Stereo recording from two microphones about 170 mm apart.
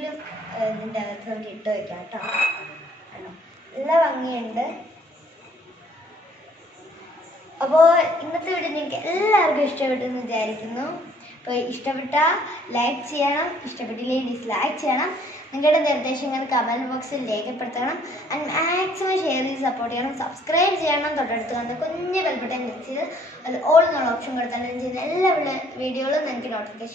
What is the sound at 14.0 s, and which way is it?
A woman's voice, 15° left (ahead or behind).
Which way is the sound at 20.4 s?
20° left (ahead or behind).